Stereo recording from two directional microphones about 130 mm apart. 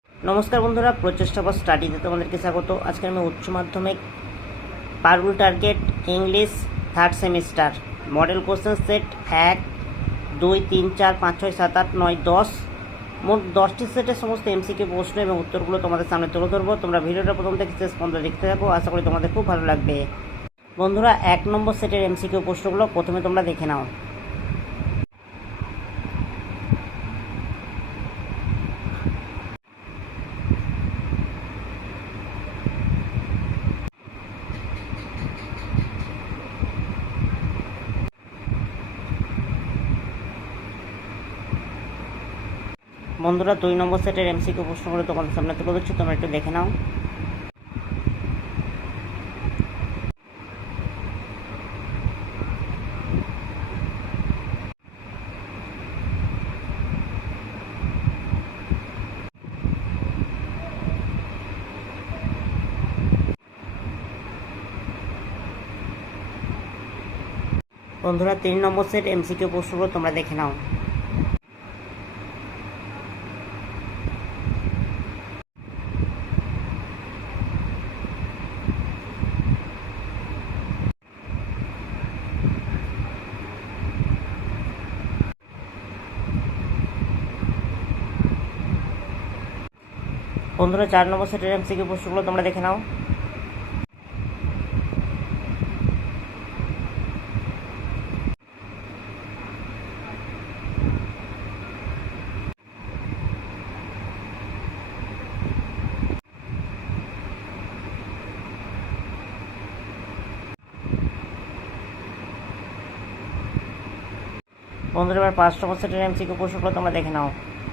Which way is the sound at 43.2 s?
5° left (ahead or behind).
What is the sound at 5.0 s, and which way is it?
Speech, 15° left (ahead or behind).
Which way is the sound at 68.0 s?
20° left (ahead or behind).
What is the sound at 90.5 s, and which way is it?
Speech, 10° left (ahead or behind).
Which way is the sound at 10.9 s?
20° left (ahead or behind).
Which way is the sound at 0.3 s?
15° left (ahead or behind).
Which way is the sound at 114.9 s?
10° left (ahead or behind).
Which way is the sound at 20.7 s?
10° left (ahead or behind).